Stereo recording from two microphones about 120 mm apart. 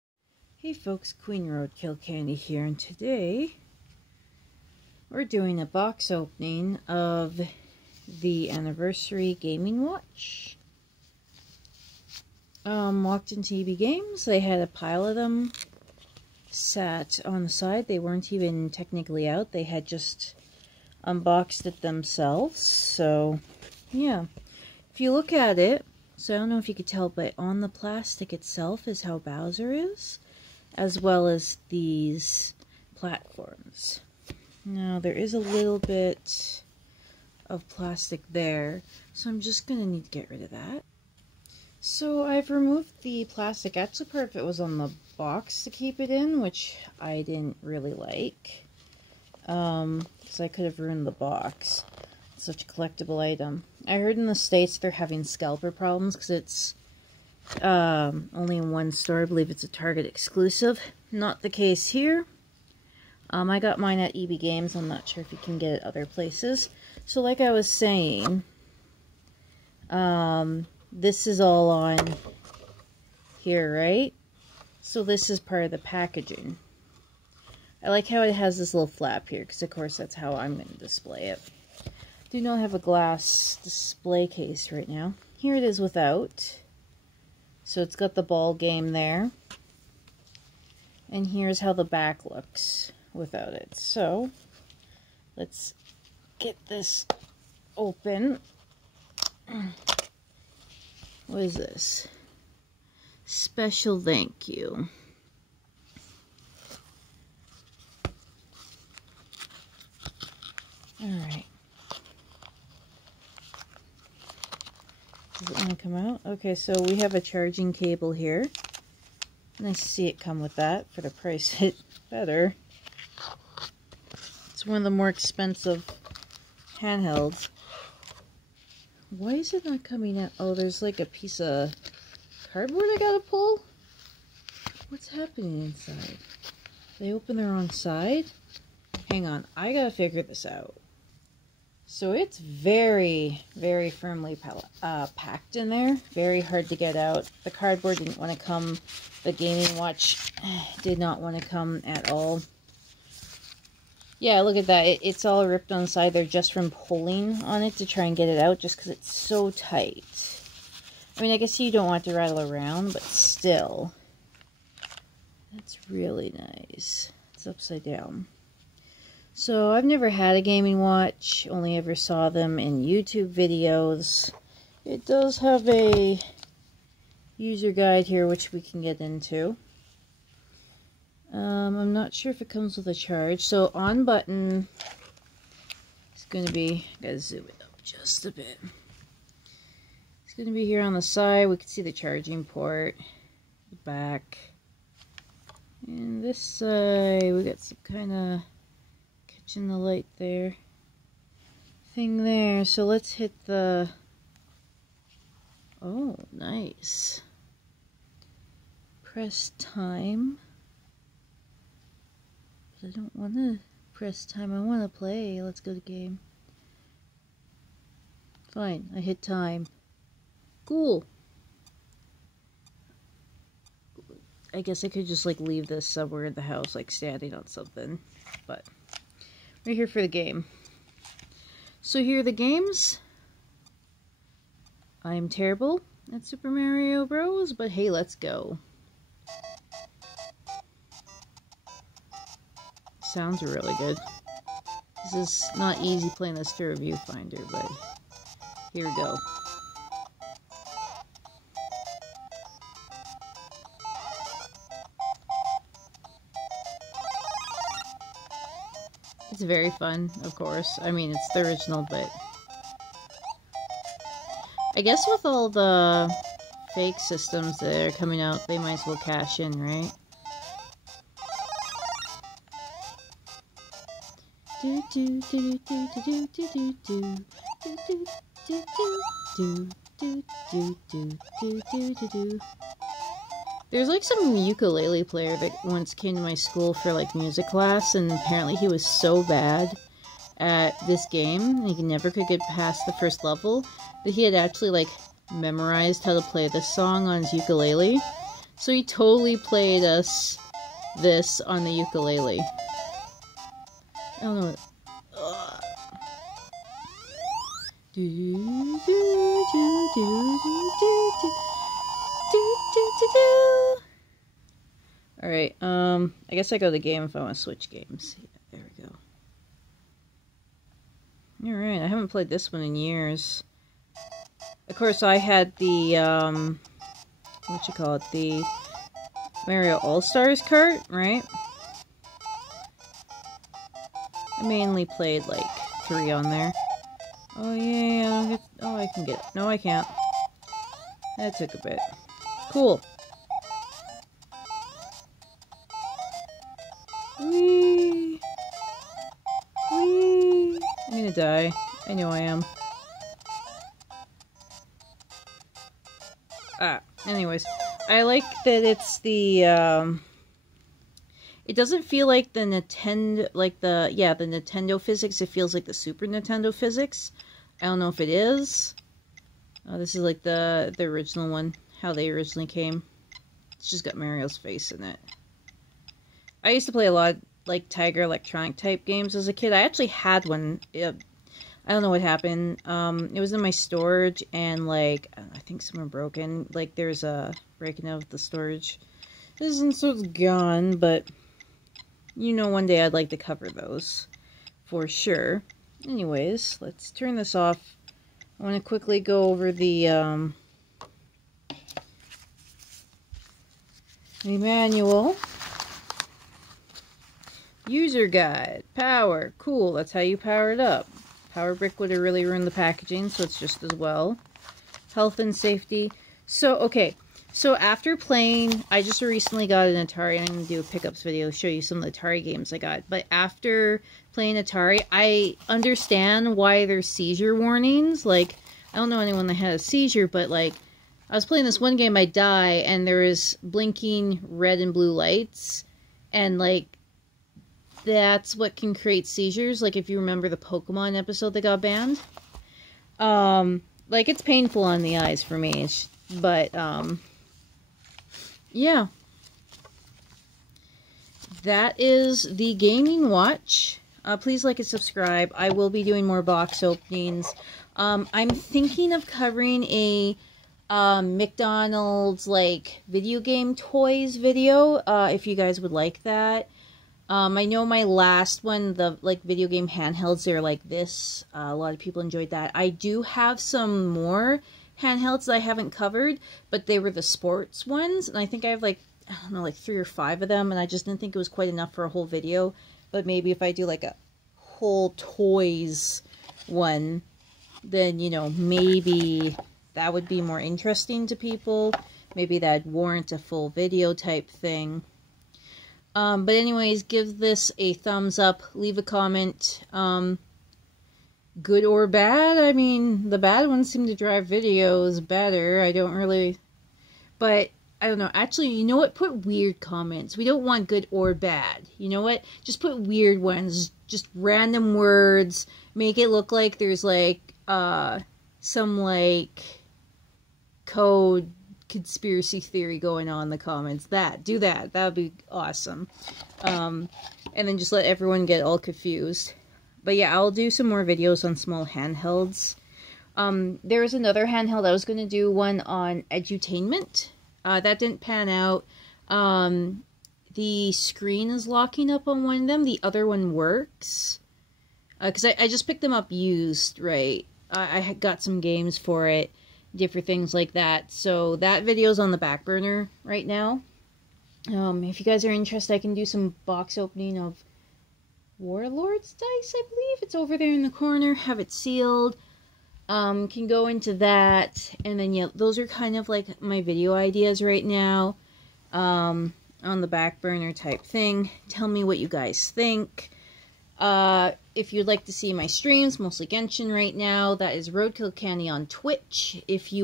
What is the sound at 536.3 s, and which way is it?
Speech, 30° left (ahead or behind).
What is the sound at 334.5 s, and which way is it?
Speech, 25° left (ahead or behind).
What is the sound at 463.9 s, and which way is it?
Speech, 40° left (ahead or behind).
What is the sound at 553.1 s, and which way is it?
Speech, 55° left (ahead or behind).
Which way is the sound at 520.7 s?
30° left (ahead or behind).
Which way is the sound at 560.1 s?
90° left.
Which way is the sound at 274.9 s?
30° left (ahead or behind).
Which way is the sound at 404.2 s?
30° left (ahead or behind).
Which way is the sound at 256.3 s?
70° right (ahead or behind).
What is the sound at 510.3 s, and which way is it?
Speech, 35° left (ahead or behind).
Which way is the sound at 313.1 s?
20° left (ahead or behind).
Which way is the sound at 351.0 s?
25° left (ahead or behind).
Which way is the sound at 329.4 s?
25° left (ahead or behind).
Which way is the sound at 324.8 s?
25° left (ahead or behind).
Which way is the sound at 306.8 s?
70° right (ahead or behind).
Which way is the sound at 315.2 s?
25° left (ahead or behind).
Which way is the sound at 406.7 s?
50° right (ahead or behind).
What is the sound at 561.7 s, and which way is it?
Speech, 45° left (ahead or behind).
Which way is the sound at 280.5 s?
25° right (ahead or behind).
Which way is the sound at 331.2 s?
85° right.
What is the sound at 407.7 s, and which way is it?
Speech, 25° left (ahead or behind).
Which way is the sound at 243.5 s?
30° left (ahead or behind).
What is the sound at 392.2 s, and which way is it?
Speech, 20° left (ahead or behind).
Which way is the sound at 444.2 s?
20° left (ahead or behind).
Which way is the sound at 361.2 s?
25° left (ahead or behind).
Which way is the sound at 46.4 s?
30° left (ahead or behind).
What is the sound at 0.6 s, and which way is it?
Speech, 25° left (ahead or behind).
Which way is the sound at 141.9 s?
40° left (ahead or behind).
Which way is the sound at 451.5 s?
30° left (ahead or behind).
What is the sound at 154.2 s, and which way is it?
Speech, 40° left (ahead or behind).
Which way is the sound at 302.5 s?
70° right (ahead or behind).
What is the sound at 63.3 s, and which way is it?
Speech, 20° left (ahead or behind).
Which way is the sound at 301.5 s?
30° left (ahead or behind).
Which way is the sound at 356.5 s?
25° left (ahead or behind).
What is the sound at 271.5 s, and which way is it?
Ringtone, 65° right (ahead or behind).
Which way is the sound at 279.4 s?
35° left (ahead or behind).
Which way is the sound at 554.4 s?
75° left (ahead or behind).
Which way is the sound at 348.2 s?
90° right.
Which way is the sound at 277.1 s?
70° right (ahead or behind).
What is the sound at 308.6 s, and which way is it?
Speech, 70° right (ahead or behind).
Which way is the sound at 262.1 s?
70° right (ahead or behind).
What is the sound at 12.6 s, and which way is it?
Speech, 30° left (ahead or behind).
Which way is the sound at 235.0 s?
25° left (ahead or behind).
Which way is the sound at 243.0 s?
25° left (ahead or behind).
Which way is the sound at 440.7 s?
30° left (ahead or behind).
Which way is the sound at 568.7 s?
25° left (ahead or behind).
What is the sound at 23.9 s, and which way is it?
Speech, 20° left (ahead or behind).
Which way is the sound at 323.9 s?
80° right.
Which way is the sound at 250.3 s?
70° right (ahead or behind).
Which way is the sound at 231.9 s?
20° left (ahead or behind).